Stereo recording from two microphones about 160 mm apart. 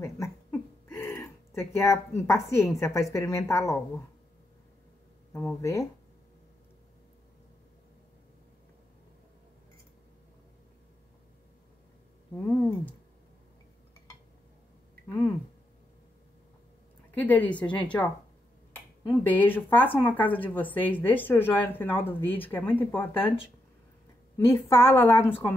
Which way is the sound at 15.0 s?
15° left (ahead or behind).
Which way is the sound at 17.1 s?
10° left (ahead or behind).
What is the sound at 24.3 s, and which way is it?
A woman's voice, 15° left (ahead or behind).